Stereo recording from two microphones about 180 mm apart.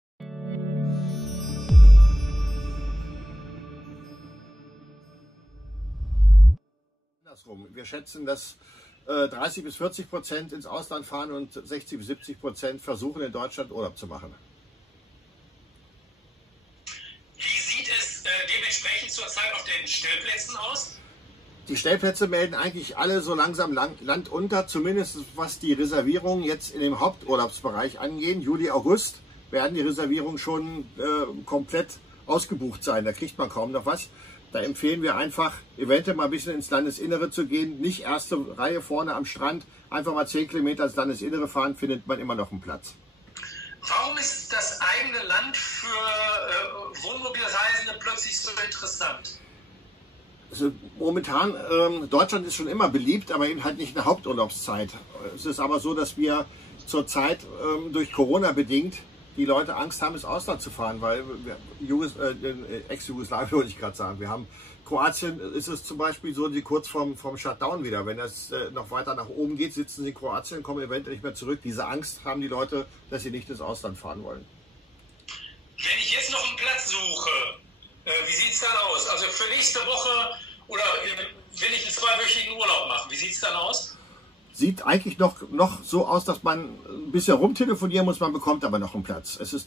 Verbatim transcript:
Wir schätzen, dass äh, dreißig bis vierzig Prozent ins Ausland fahren und sechzig bis siebzig Prozent versuchen, in Deutschland Urlaub zu machen. Wie sieht es äh, dementsprechend zurzeit auf den Stellplätzen aus? Die Stellplätze melden eigentlich alle so langsam Land unter, zumindest was die Reservierungen jetzt in dem Haupturlaubsbereich angehen. Juli, August werden die Reservierungen schon äh, komplett ausgebucht sein, da kriegt man kaum noch was. Da empfehlen wir einfach, eventuell mal ein bisschen ins Landesinnere zu gehen, nicht erste Reihe vorne am Strand, einfach mal zehn Kilometer ins Landesinnere fahren, findet man immer noch einen Platz. Warum ist das eigene Land für äh, Wohnmobilreisende plötzlich so interessant? Also momentan, ähm, Deutschland ist schon immer beliebt, aber eben halt nicht in der Haupturlaubszeit. Es ist aber so, dass wir zurzeit ähm, durch Corona bedingt die Leute Angst haben, ins Ausland zu fahren, weil Jugos, äh, Ex-Jugoslawien wollte ich gerade sagen. Wir haben Kroatien, ist es zum Beispiel so, die kurz vorm, vorm Shutdown wieder. Wenn das äh, noch weiter nach oben geht, sitzen sie in Kroatien und kommen eventuell nicht mehr zurück. Diese Angst haben die Leute, dass sie nicht ins Ausland fahren wollen. Wenn ich jetzt noch einen Platz suche, äh, wie sieht es dann aus? Also für nächste Woche oder will ich einen zweiwöchigen Urlaub machen, wie sieht es dann aus? Sieht eigentlich noch, noch so aus, dass man ein bisschen rumtelefonieren muss, man bekommt aber noch einen Platz. Es ist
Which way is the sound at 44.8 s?
20° left (ahead or behind).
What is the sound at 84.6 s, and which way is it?
Speech, 15° left (ahead or behind).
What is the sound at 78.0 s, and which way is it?
A man's voice, 15° left (ahead or behind).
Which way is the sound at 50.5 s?
15° left (ahead or behind).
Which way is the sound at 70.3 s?
15° left (ahead or behind).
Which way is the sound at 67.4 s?
15° left (ahead or behind).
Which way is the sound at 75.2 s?
Centre (ahead or behind).